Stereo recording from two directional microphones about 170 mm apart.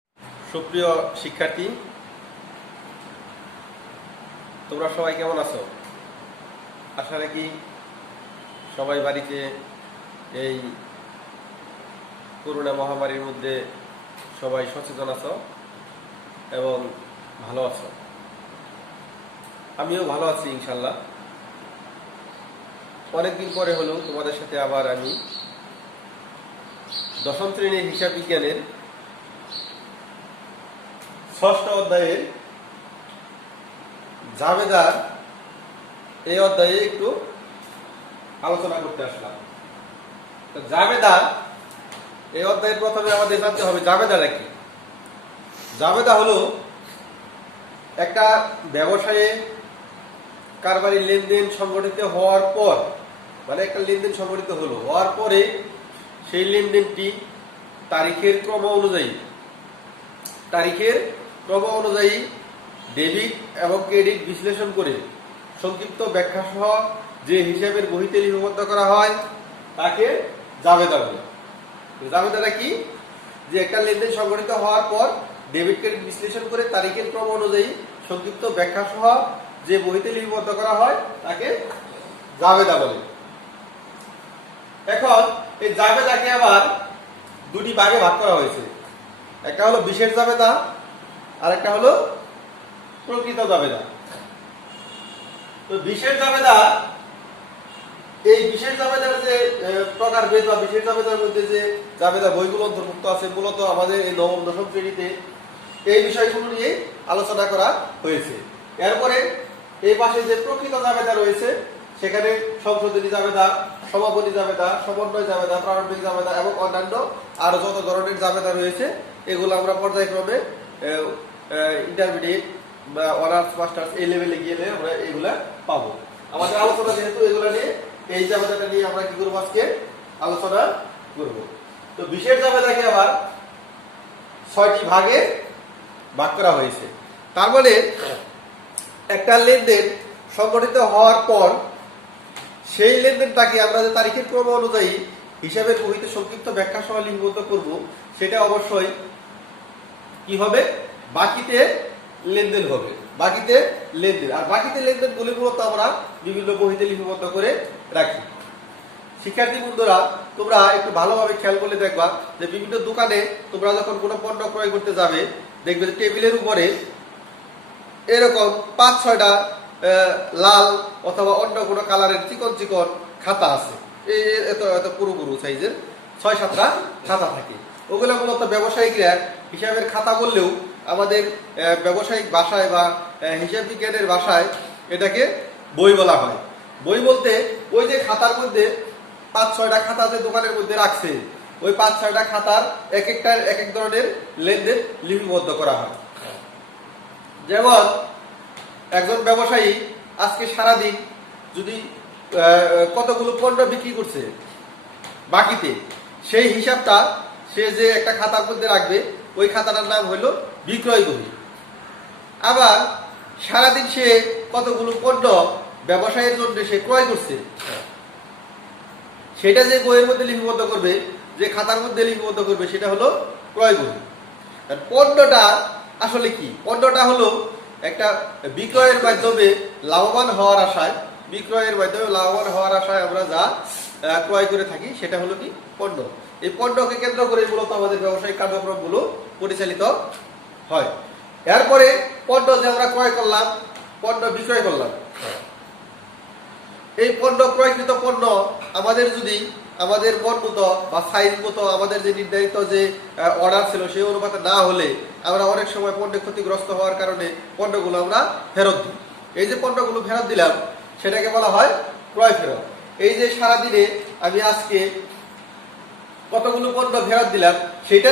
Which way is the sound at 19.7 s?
10° right (ahead or behind).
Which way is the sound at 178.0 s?
10° right (ahead or behind).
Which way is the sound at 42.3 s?
20° right (ahead or behind).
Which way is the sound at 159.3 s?
10° right (ahead or behind).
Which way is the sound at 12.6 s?
5° right (ahead or behind).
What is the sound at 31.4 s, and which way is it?
Speech, 10° right (ahead or behind).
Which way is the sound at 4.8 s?
10° right (ahead or behind).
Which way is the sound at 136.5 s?
15° right (ahead or behind).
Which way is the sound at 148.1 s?
10° right (ahead or behind).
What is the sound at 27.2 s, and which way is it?
Speech, 10° right (ahead or behind).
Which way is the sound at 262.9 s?
5° right (ahead or behind).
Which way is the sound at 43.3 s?
10° right (ahead or behind).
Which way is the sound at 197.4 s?
10° right (ahead or behind).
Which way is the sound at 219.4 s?
10° right (ahead or behind).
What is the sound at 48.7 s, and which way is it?
A man's voice, 15° right (ahead or behind).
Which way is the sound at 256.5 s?
5° right (ahead or behind).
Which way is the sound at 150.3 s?
10° right (ahead or behind).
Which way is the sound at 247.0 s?
5° right (ahead or behind).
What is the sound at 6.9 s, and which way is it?
A man's voice, 10° right (ahead or behind).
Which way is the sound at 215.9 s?
10° right (ahead or behind).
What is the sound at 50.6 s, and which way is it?
A man's voice, 10° right (ahead or behind).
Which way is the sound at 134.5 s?
20° right (ahead or behind).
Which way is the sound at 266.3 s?
10° right (ahead or behind).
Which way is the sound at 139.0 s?
20° right (ahead or behind).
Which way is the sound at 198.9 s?
10° right (ahead or behind).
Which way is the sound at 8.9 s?
5° right (ahead or behind).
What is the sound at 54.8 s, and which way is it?
A man's voice, 20° right (ahead or behind).